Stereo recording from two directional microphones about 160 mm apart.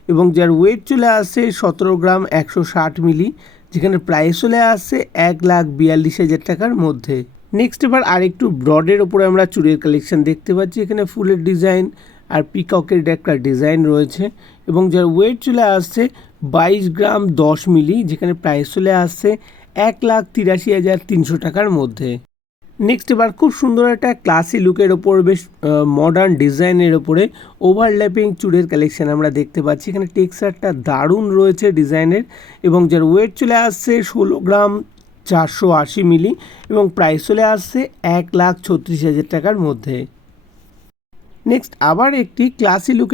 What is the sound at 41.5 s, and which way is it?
Speech, 30° left (ahead or behind).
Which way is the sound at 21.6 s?
25° left (ahead or behind).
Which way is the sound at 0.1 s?
20° left (ahead or behind).